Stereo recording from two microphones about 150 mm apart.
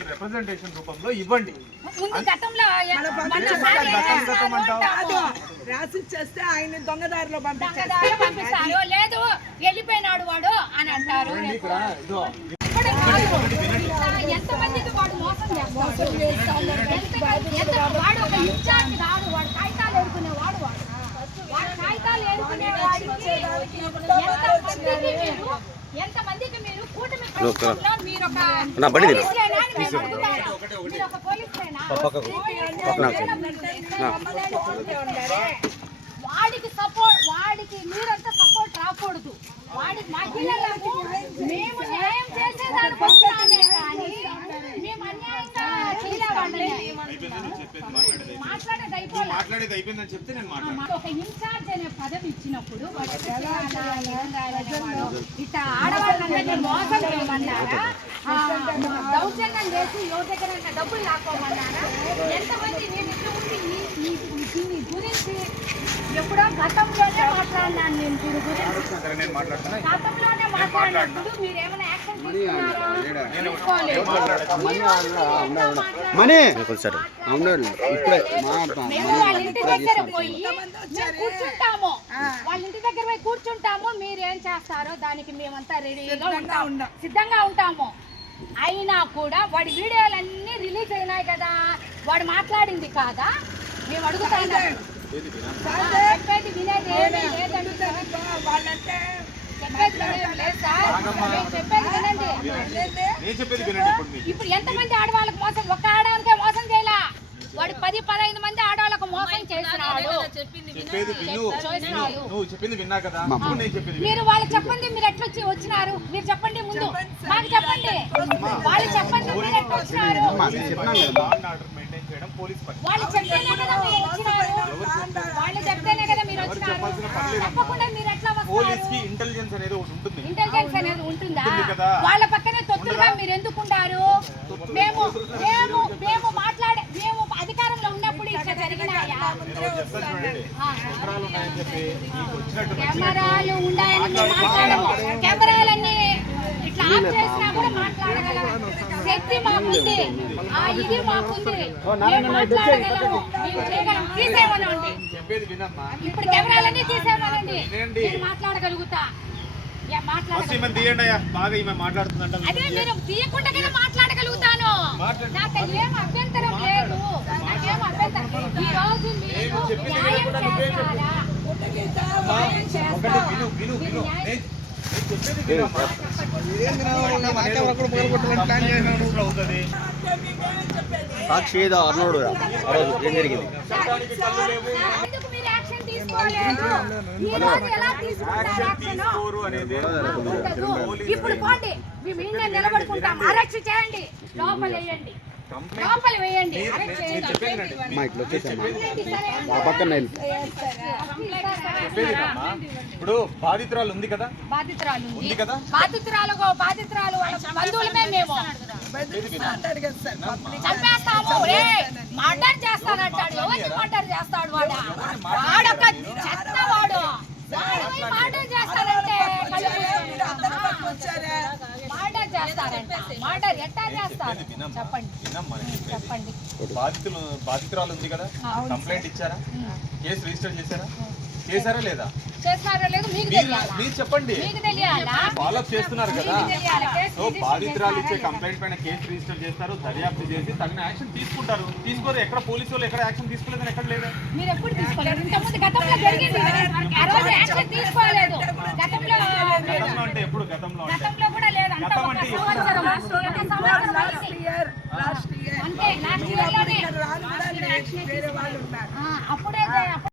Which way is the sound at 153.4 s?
40° right (ahead or behind).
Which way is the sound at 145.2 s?
40° right (ahead or behind).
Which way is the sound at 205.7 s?
10° right (ahead or behind).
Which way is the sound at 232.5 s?
20° right (ahead or behind).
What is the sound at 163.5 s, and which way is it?
Vehicle, 15° right (ahead or behind).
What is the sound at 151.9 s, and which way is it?
Speech, 45° left (ahead or behind).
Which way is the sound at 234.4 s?
10° right (ahead or behind).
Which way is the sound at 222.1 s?
20° right (ahead or behind).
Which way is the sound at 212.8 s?
15° right (ahead or behind).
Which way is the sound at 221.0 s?
Centre (ahead or behind).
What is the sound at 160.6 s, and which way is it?
Speech, 10° right (ahead or behind).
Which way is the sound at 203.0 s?
5° left (ahead or behind).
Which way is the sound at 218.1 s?
20° right (ahead or behind).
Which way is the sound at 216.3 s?
15° right (ahead or behind).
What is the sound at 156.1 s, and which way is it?
A child's voice, 45° right (ahead or behind).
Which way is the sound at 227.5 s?
15° left (ahead or behind).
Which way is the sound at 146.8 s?
40° right (ahead or behind).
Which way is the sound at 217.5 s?
15° right (ahead or behind).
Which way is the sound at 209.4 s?
5° right (ahead or behind).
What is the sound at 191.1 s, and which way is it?
Speech, 15° right (ahead or behind).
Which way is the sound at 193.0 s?
10° right (ahead or behind).